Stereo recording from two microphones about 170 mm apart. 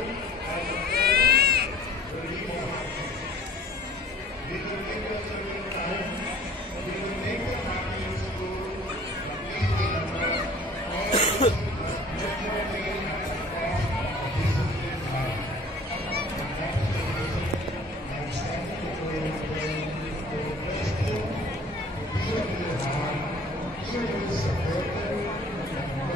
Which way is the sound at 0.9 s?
65° right (ahead or behind).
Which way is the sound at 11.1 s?
35° left (ahead or behind).